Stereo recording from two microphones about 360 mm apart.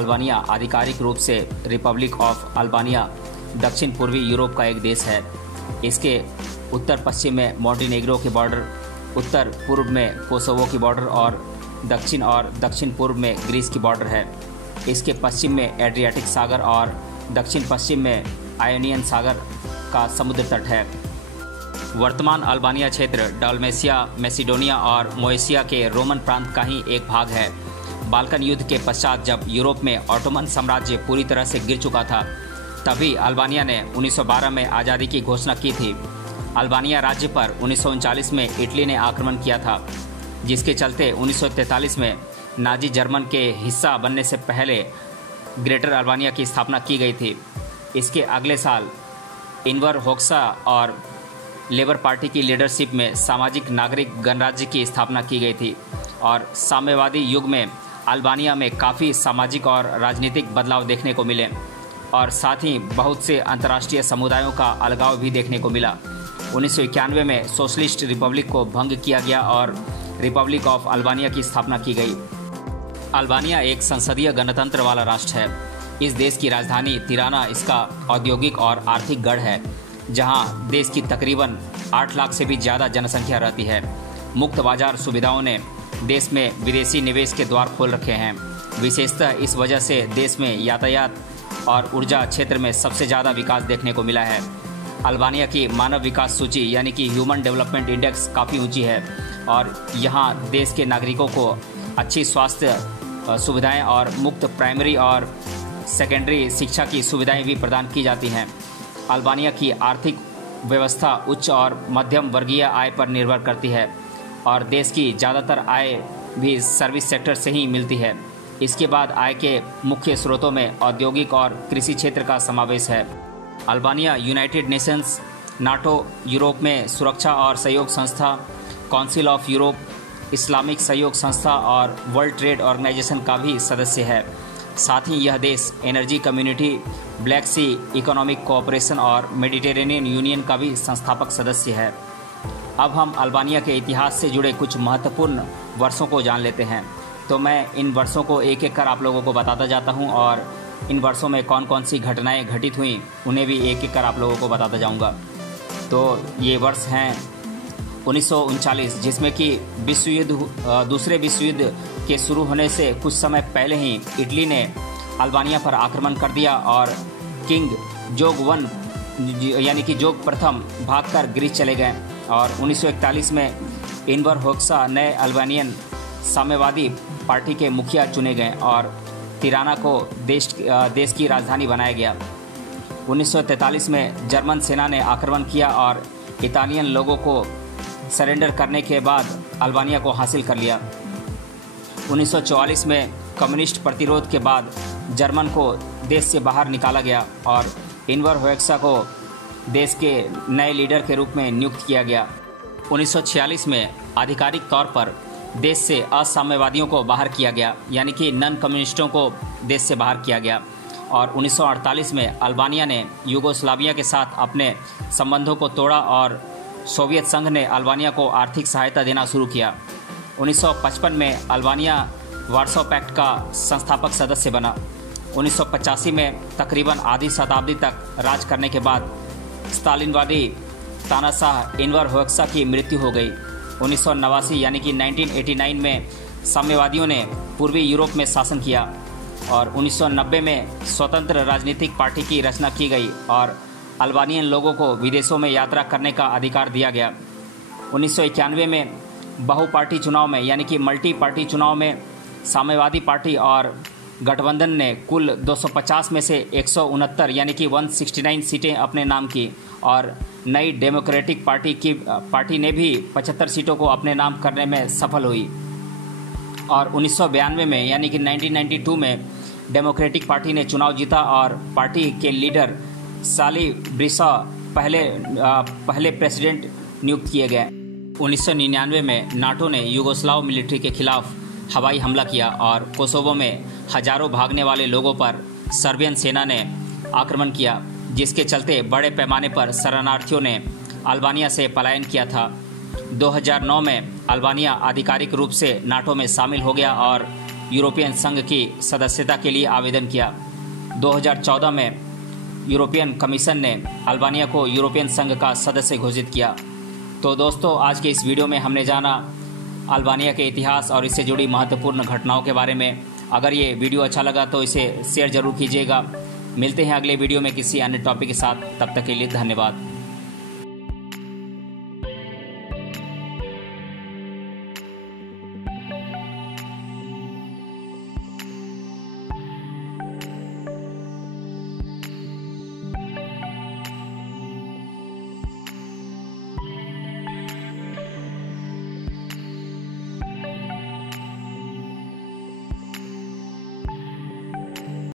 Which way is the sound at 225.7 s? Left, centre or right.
Centre.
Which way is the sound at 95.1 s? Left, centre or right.
Centre.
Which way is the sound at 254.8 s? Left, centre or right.
Centre.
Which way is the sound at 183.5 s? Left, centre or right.
Centre.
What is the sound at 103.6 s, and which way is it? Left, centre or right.
Speech, centre.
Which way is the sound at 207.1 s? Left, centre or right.
Centre.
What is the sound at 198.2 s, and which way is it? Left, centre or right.
Speech, right.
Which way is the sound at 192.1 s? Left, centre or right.
Centre.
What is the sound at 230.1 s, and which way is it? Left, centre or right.
A man's voice, centre.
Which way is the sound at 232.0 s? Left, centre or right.
Centre.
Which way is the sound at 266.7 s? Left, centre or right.
Centre.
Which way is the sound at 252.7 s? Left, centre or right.
Centre.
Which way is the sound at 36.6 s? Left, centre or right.
Centre.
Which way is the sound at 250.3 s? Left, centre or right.
Centre.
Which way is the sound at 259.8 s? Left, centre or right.
Right.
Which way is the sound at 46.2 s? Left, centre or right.
Centre.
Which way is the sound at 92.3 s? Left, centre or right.
Centre.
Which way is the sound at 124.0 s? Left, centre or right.
Centre.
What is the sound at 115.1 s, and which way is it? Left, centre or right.
Speech, centre.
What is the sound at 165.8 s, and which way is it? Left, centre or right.
Speech, centre.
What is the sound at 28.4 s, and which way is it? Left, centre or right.
Speech, centre.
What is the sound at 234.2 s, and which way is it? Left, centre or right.
A man's voice, centre.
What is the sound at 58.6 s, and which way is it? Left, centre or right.
Speech, centre.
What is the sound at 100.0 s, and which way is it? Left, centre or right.
Speech, centre.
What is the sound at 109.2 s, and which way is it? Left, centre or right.
Speech, centre.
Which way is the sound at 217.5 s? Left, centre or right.
Centre.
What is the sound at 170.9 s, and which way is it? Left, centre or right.
Speech, centre.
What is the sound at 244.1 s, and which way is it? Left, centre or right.
A man's voice, centre.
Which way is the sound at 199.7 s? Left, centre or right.
Centre.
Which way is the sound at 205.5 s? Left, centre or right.
Centre.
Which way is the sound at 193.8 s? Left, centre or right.
Centre.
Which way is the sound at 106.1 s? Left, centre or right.
Centre.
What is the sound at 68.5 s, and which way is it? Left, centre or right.
Speech, right.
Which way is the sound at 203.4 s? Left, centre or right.
Centre.